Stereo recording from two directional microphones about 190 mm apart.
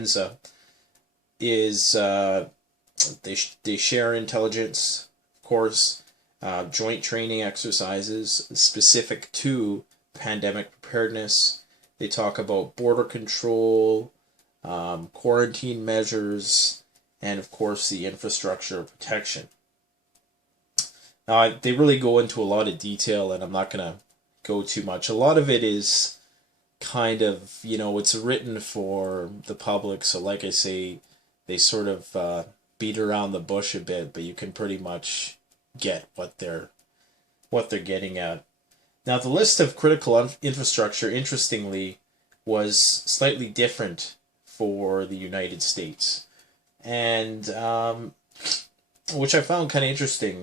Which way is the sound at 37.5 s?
15° right (ahead or behind).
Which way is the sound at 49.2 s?
20° right (ahead or behind).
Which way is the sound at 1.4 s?
20° right (ahead or behind).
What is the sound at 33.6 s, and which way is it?
Speech, 25° right (ahead or behind).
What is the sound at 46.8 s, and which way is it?
Speech, 15° right (ahead or behind).